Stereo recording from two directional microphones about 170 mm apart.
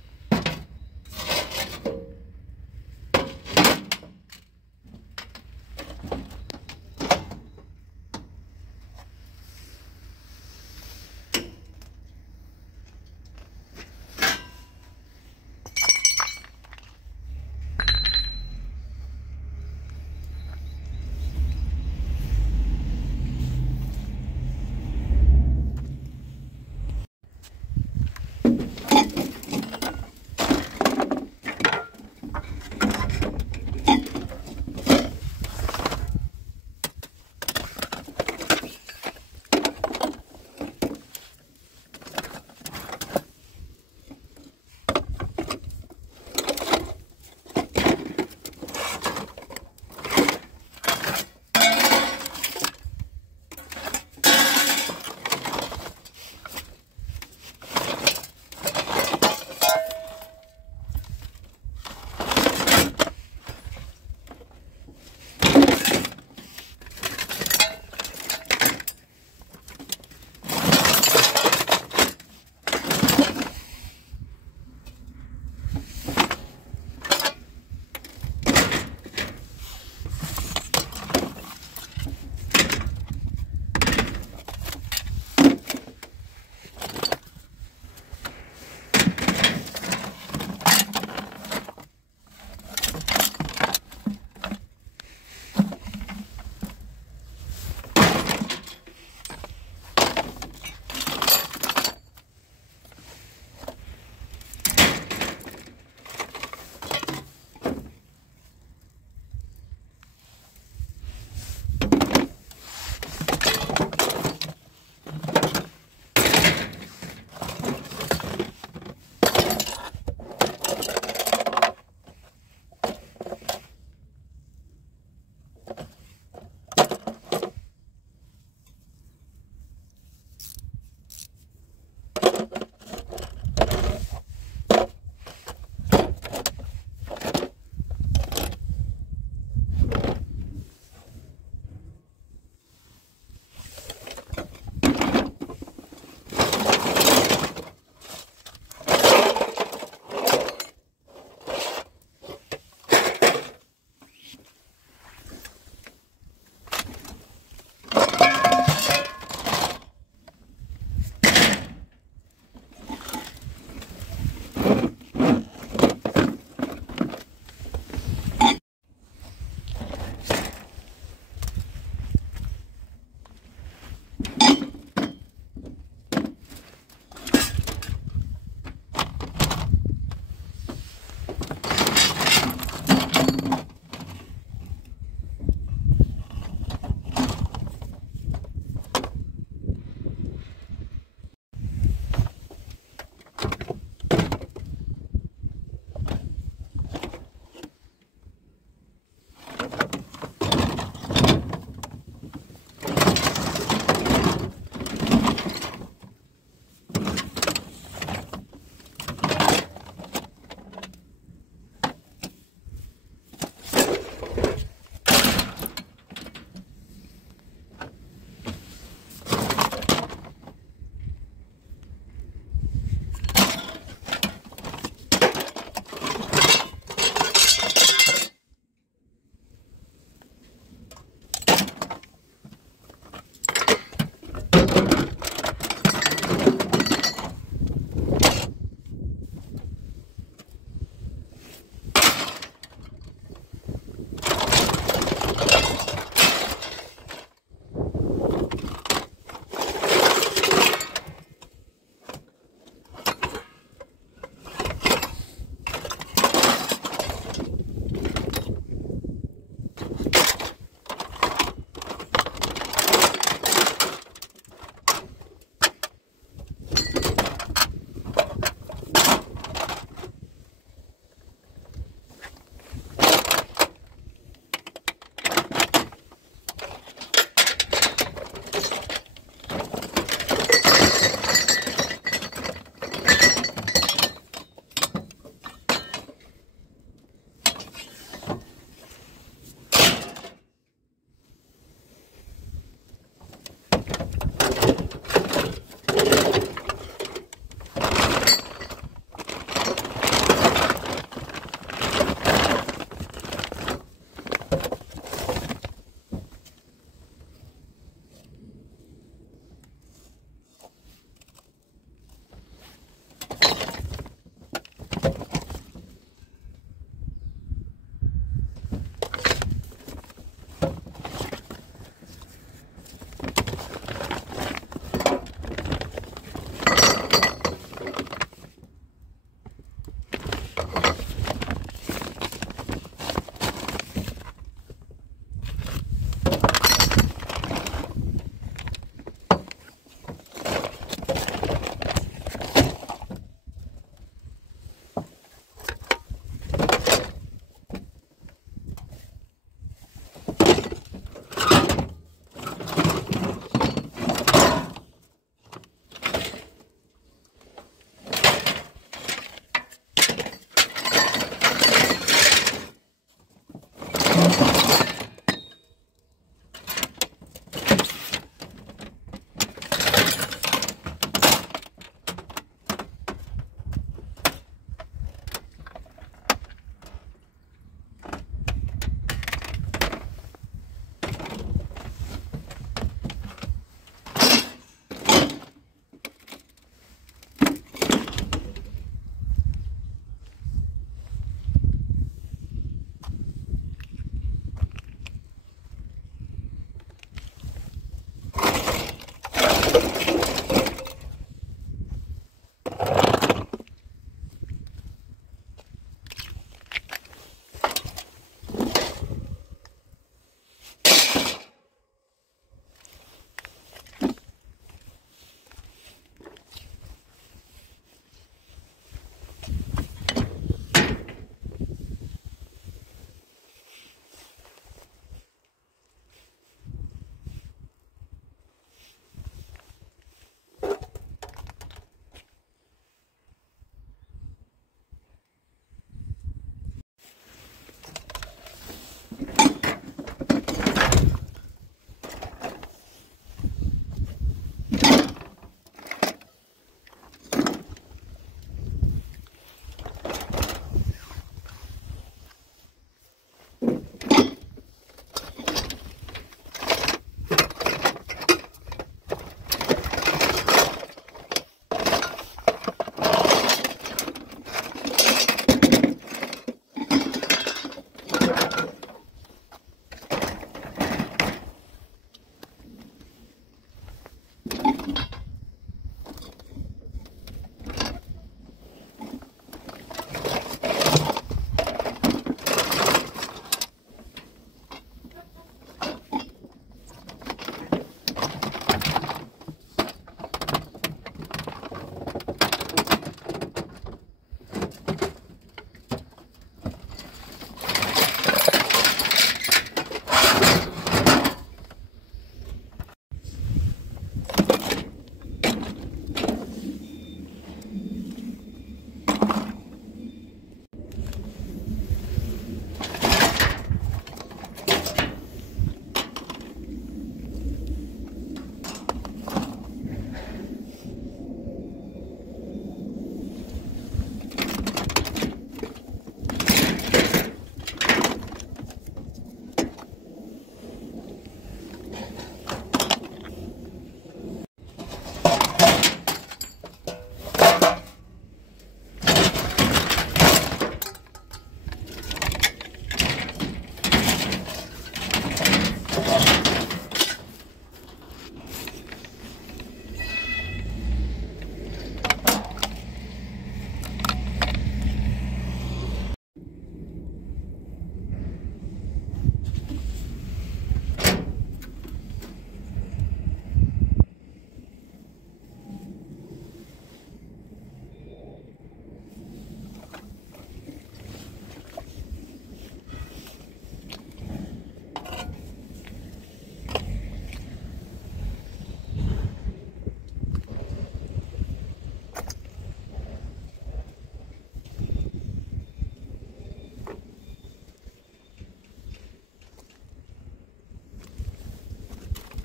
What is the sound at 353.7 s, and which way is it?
Door, 5° right (ahead or behind).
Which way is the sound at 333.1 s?
25° right (ahead or behind).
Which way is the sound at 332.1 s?
25° right (ahead or behind).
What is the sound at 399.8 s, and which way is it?
Sewing machine, 15° right (ahead or behind).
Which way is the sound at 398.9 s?
Centre (ahead or behind).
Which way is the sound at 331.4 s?
5° right (ahead or behind).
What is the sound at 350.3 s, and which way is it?
Breaking, 25° left (ahead or behind).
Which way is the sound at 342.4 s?
25° left (ahead or behind).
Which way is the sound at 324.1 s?
5° right (ahead or behind).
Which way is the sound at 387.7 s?
Centre (ahead or behind).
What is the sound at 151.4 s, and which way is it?
Zipper, 15° right (ahead or behind).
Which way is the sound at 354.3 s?
15° left (ahead or behind).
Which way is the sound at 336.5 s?
10° left (ahead or behind).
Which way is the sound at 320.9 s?
20° right (ahead or behind).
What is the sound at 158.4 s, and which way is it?
Music, 5° right (ahead or behind).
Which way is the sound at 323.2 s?
20° right (ahead or behind).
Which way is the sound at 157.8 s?
20° right (ahead or behind).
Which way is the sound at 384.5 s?
25° right (ahead or behind).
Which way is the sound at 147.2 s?
25° right (ahead or behind).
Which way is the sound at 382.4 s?
5° right (ahead or behind).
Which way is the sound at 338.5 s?
85° right.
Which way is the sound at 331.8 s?
10° right (ahead or behind).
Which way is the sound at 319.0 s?
35° right (ahead or behind).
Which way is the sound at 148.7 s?
15° right (ahead or behind).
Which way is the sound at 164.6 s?
25° right (ahead or behind).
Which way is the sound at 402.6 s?
15° right (ahead or behind).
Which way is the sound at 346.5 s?
25° left (ahead or behind).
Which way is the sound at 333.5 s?
10° right (ahead or behind).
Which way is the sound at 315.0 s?
20° right (ahead or behind).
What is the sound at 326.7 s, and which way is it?
Clink, centre (ahead or behind).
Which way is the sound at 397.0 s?
5° left (ahead or behind).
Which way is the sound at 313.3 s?
30° right (ahead or behind).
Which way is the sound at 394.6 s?
Centre (ahead or behind).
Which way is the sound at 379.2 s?
Centre (ahead or behind).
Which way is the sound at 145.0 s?
35° right (ahead or behind).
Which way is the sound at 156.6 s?
Centre (ahead or behind).